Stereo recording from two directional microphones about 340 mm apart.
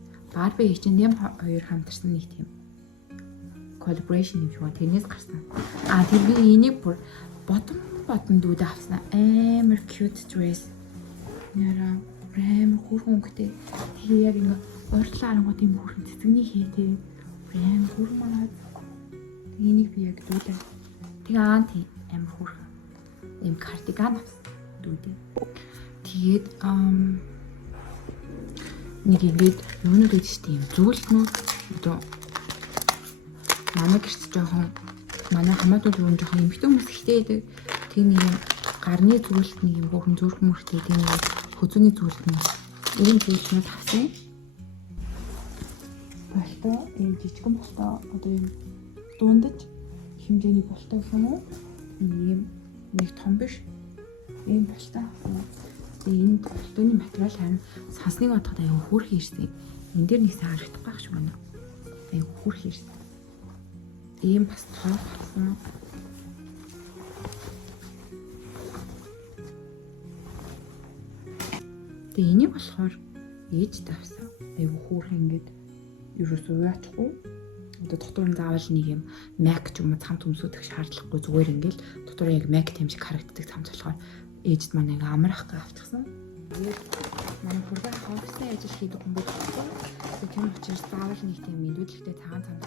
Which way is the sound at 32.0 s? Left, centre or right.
Centre.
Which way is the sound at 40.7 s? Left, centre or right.
Centre.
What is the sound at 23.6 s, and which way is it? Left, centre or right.
Speech, centre.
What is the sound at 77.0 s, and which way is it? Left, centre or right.
Speech, left.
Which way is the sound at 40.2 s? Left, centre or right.
Centre.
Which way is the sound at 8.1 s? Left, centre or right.
Centre.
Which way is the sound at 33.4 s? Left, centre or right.
Centre.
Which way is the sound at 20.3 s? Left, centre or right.
Centre.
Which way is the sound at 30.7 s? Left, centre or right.
Centre.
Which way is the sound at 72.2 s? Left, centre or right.
Centre.